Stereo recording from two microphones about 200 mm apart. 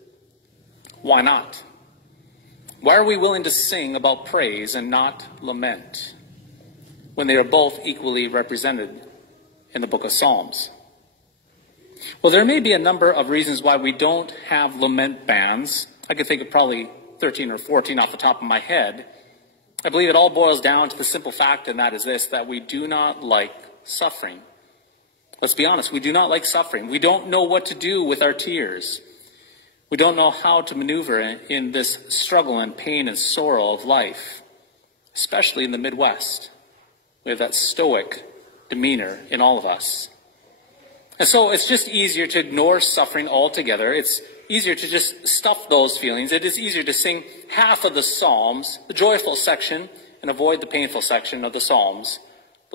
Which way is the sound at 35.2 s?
60° left (ahead or behind).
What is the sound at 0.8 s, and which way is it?
Speech, 60° left (ahead or behind).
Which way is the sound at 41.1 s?
60° left (ahead or behind).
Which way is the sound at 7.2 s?
55° left (ahead or behind).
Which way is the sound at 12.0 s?
60° left (ahead or behind).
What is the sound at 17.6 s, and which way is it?
A man's voice, 60° left (ahead or behind).